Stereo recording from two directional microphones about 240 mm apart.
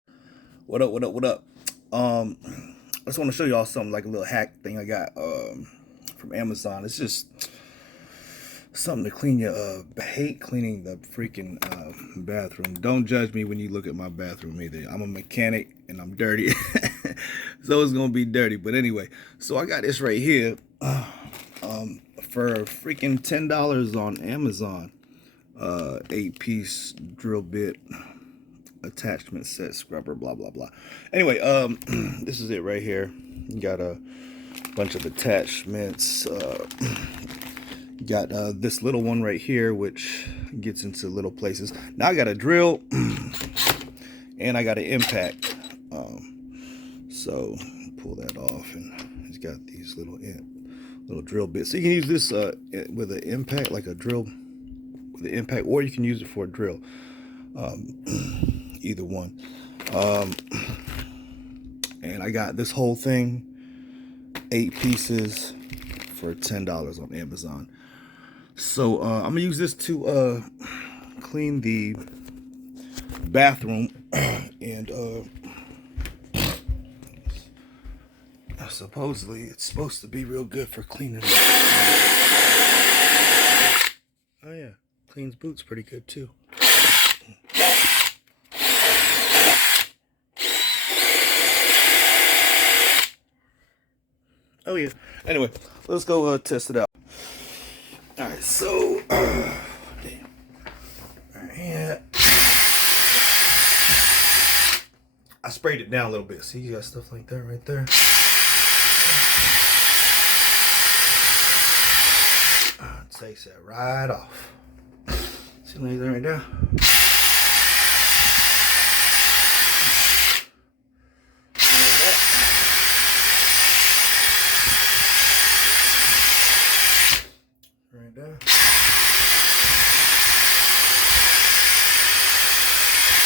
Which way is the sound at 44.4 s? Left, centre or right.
Centre.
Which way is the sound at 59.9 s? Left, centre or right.
Centre.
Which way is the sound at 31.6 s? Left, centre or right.
Centre.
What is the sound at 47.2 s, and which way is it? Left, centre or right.
Speech, right.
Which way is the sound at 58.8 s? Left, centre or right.
Right.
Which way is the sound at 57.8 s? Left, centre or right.
Right.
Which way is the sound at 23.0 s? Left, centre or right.
Right.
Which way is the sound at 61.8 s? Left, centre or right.
Centre.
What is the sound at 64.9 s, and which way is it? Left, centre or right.
Speech, right.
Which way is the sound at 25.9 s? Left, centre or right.
Centre.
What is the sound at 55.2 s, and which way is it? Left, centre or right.
Speech, centre.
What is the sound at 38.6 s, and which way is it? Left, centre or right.
Speech, centre.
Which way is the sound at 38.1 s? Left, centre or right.
Right.